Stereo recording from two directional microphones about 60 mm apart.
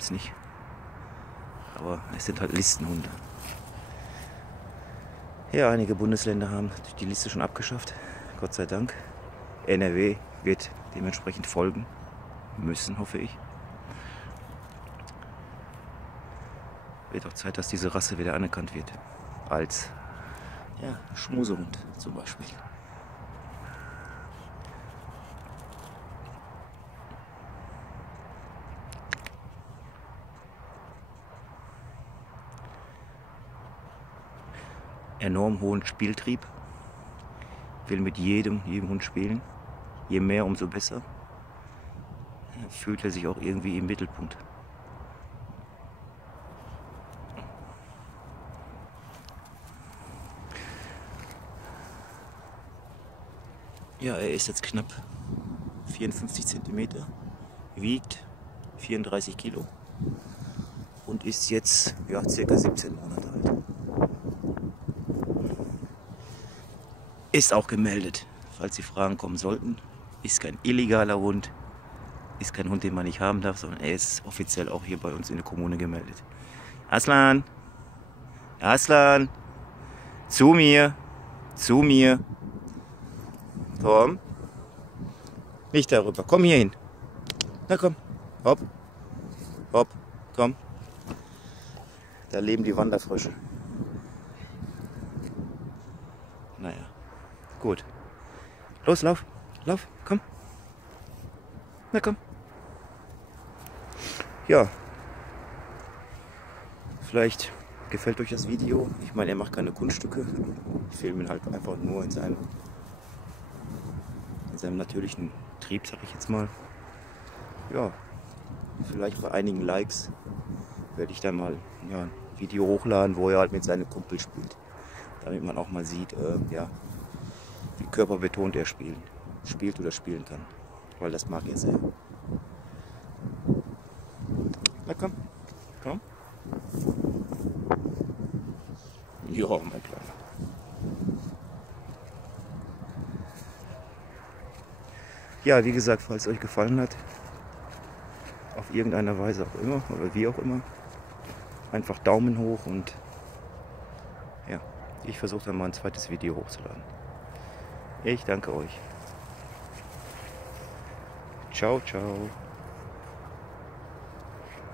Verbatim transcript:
gibt es nicht. Aber es sind halt Listenhunde. Ja, einige Bundesländer haben die Liste schon abgeschafft, Gott sei Dank. N R W wird dementsprechend folgen müssen, hoffe ich. Wird auch Zeit, dass diese Rasse wieder anerkannt wird. Als ja, Schmusehund zum Beispiel. Enorm hohen Spieltrieb. Will mit jedem, jedem Hund spielen. Je mehr, umso besser. Fühlt er sich auch irgendwie im Mittelpunkt. Ja, er ist jetzt knapp vierundfünfzig Zentimeter, wiegt vierunddreißig Kilo und ist jetzt ja, circa siebzehn Monate alt. Ist auch gemeldet, falls die Fragen kommen sollten. Ist kein illegaler Hund, ist kein Hund, den man nicht haben darf, sondern er ist offiziell auch hier bei uns in der Kommune gemeldet. Aslan, Aslan, zu mir, zu mir. Komm, nicht darüber, komm hier hin. Na komm, hopp, hopp, komm. Da leben die Wanderfrösche. Naja, gut. Los, lauf, lauf, komm. Na komm. Ja. Vielleicht gefällt euch das Video. Ich meine, er macht keine Kunststücke. Ich filme ihn halt einfach nur in seinem, in seinem natürlichen Trieb, sag ich jetzt mal. Ja. Vielleicht bei einigen Likes werde ich dann mal ja, ein Video hochladen, wo er halt mit seinem Kumpel spielt. Damit man auch mal sieht, äh, ja, wie körperbetont er spielt, spielt oder spielen kann. Weil das mag er sehr. Na komm, komm. Ja, mein Kleiner. Ja, wie gesagt, falls es euch gefallen hat, auf irgendeiner Weise auch immer, oder wie auch immer, einfach Daumen hoch und ja, ich versuche dann mal ein zweites Video hochzuladen. Ich danke euch. Ciao, ciao.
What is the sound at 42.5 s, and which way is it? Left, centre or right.
Speech, left.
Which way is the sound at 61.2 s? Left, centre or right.
Left.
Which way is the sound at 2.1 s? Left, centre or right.
Left.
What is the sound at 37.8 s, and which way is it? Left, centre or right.
Speech, left.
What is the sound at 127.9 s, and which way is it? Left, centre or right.
Speech, left.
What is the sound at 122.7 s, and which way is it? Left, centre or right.
Speech, left.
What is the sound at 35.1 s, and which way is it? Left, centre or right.
Speech, left.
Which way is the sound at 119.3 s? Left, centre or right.
Left.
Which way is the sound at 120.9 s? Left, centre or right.
Left.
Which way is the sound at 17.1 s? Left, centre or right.
Left.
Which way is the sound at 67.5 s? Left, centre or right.
Centre.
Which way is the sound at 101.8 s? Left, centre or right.
Centre.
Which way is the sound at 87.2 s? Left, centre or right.
Centre.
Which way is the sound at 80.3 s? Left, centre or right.
Left.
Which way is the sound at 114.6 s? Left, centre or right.
Left.